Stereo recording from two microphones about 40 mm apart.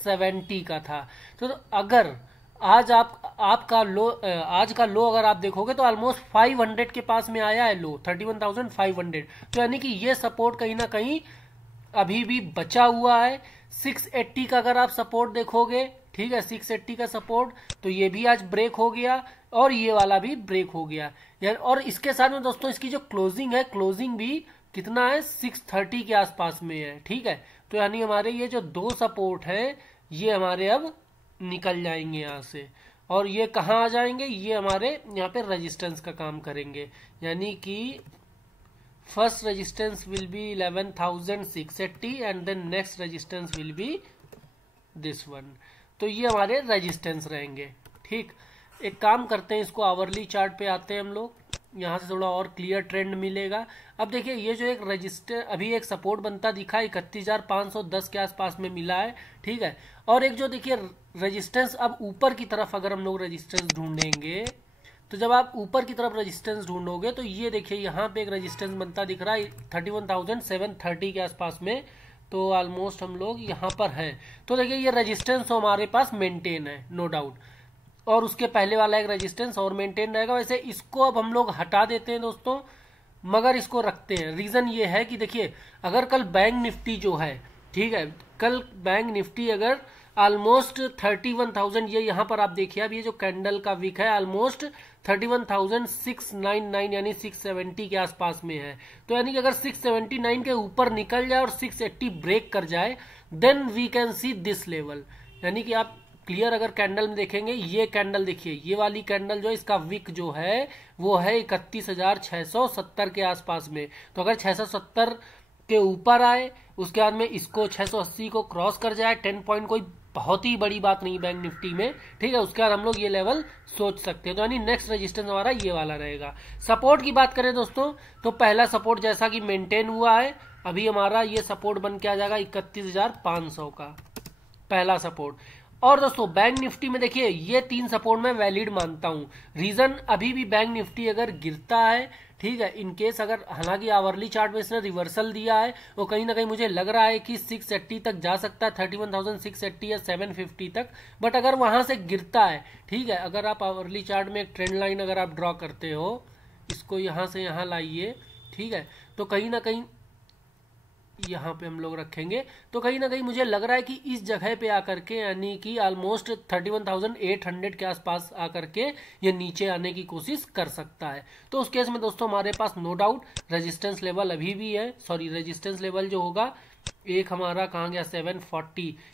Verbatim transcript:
Seventy का था। तो, तो अगर आज आप आपका लो आज का लो अगर आप देखोगे तो ऑलमोस्ट फाइव हंड्रेड के पास में आया है लो, thirty one thousand five hundred. तो यानी कि ये सपोर्ट कहीं ना कहीं अभी भी बचा हुआ है। सिक्स एट्टी का अगर आप सपोर्ट देखोगे, ठीक है, सिक्स एट्टी का सपोर्ट, तो ये भी आज ब्रेक हो गया और ये वाला भी ब्रेक हो गया यार। और इसके साथ में दोस्तों इसकी जो क्लोजिंग है, क्लोजिंग भी कितना है, सिक्स थर्टी के आसपास में है, ठीक है। तो यानी हमारे ये जो दो सपोर्ट हैं ये हमारे अब निकल जाएंगे यहाँ से, और ये कहाँ आ जाएंगे, ये हमारे यहाँ पे रेजिस्टेंस का काम करेंगे। यानी कि first resistance will be eleven thousand six eighty and then next resistance will be this one. तो ये हमारे रेजिस्टेंस रहेंगे, ठीक। एक काम करते हैं, इसको आवरली चार्ट पे आते हैं हम लोग, यहाँ से थोड़ा और क्लियर ट्रेंड मिलेगा। अब देखिए ये जो एक रजिस्टर अभी एक सपोर्ट बनता दिखा इकतीस हजार पाँच सौ दस के आसपास में मिला है, ठीक है। और एक जो देखिए रेजिस्टेंस अब ऊपर की तरफ अगर हम लोग रेजिस्टेंस ढूंढेंगे, तो जब आप ऊपर की तरफ रेजिस्टेंस ढूंढोगे तो ये देखिए यहाँ पे एक रेजिस्टेंस बनता दिख रहा है thirty one thousand seven thirty के आसपास में। तो ऑलमोस्ट हम लोग यहाँ पर हैं। तो देखिए ये रेजिस्टेंस तो हमारे पास मेंटेन है, नो डाउट, और उसके पहले वाला एक रेजिस्टेंस और मेंटेन रहेगा। वैसे इसको अब हम लोग हटा देते हैं दोस्तों, मगर इसको रखते हैं। रीजन ये है कि देखिए अगर कल बैंक निफ्टी जो है, ठीक है, कल बैंक निफ्टी अगर ऑलमोस्ट थर्टी वन थाउजेंड, ये यहाँ पर आप देखिए अब ये जो कैंडल का विक है almost thirty one thousand six nine nine यानी सिक्स सेवेंटी के आसपास में है। तो यानी कि अगर सिक्स सेवेंटी नाइन के ऊपर निकल जाए और सिक्स एट्टी ब्रेक कर जाए, then we can see this level. यानी कि आप क्लियर अगर कैंडल में देखेंगे, ये कैंडल देखिए, ये वाली कैंडल जो इसका विक जो है वो है इकतीस हजार छह सौ सत्तर के आसपास में। तो अगर छह सौ सत्तर के ऊपर आए, उसके बाद में इसको छह सौ अस्सी को क्रॉस कर जाए, टेन पॉइंट कोई बहुत ही बड़ी बात नहीं बैंक निफ्टी में, ठीक है, उसके बाद हम लोग ये लेवल सोच सकते हैं। तो यानी नेक्स्ट रेजिस्टेंस हमारा ये वाला रहेगा। सपोर्ट की बात करें दोस्तों, तो पहला सपोर्ट जैसा कि मेंटेन हुआ है, अभी हमारा ये सपोर्ट बन के आ जाएगा इकतीस हजार पांच सौ का पहला सपोर्ट। और दोस्तों बैंक निफ्टी में देखिए ये तीन सपोर्ट मैं वैलिड मानता हूं। रीजन अभी भी बैंक निफ्टी अगर गिरता है, ठीक है, इनकेस अगर, हालांकि आवरली चार्ट में इसने रिवर्सल दिया है, वो कहीं ना कहीं मुझे लग रहा है कि सिक्स एट्टी तक जा सकता है, thirty one thousand six eighty या सेवन फिफ्टी तक। बट अगर वहां से गिरता है, ठीक है, अगर आप आवरली चार्ट में एक ट्रेंड लाइन अगर आप ड्रॉ करते हो, इसको यहां से यहां लाइए, ठीक है, तो कहीं ना कहीं यहाँ पे हम लोग रखेंगे, तो कहीं ना कहीं मुझे लग रहा है कि इस जगह पे आकर के, यानी कि almost thirty one thousand eight hundred के आसपास आकर के ये नीचे आने की कोशिश कर सकता है। तो उस केस में दोस्तों हमारे पास नो डाउट रेजिस्टेंस लेवल अभी भी है, सॉरी रेजिस्टेंस लेवल जो होगा एक हमारा कहाँ गया सेवन फोर्टी,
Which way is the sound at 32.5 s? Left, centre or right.
Centre.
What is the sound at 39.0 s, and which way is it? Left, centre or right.
A woman's voice, left.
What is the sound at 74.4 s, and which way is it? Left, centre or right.
Speech, left.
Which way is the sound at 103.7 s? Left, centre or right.
Centre.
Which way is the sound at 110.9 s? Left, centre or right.
Centre.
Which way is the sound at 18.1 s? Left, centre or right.
Left.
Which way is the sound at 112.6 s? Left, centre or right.
Centre.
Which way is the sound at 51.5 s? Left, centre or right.
Centre.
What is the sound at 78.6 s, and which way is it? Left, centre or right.
Speech, left.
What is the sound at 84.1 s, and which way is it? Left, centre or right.
Speech, centre.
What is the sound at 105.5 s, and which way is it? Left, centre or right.
Speech, centre.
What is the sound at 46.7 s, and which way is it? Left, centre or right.
Speech, left.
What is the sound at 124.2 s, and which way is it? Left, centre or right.
Speech, centre.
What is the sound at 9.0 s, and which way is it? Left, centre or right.
Speech, centre.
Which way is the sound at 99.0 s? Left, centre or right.
Left.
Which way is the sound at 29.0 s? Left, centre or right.
Centre.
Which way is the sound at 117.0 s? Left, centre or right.
Centre.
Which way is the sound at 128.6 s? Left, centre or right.
Left.